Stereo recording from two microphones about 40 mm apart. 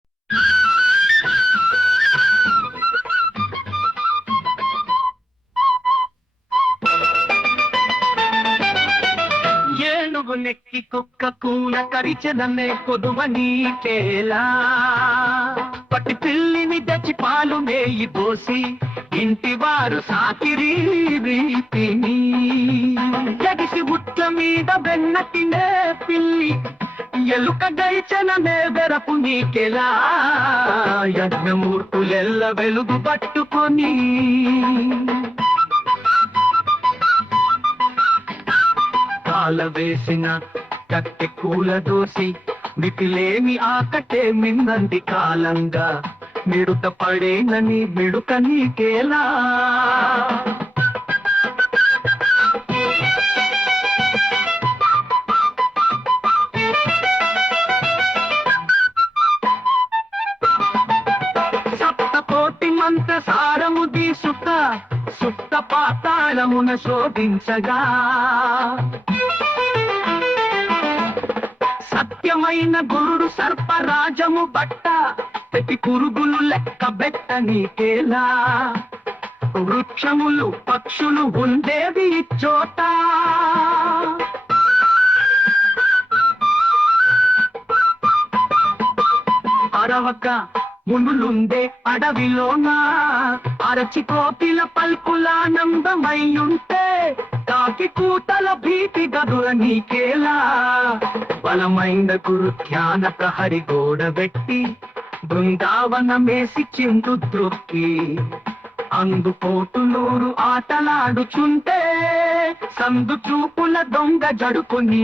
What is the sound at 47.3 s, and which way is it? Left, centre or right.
Speech, right.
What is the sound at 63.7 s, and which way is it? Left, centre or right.
Music, right.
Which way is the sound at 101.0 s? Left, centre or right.
Right.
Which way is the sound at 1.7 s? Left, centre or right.
Centre.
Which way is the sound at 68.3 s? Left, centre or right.
Right.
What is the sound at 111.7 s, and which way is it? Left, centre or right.
Music, centre.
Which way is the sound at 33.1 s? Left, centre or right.
Right.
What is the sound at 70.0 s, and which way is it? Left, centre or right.
Music, centre.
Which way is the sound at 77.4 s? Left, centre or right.
Right.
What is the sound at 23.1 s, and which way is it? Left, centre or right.
Music, right.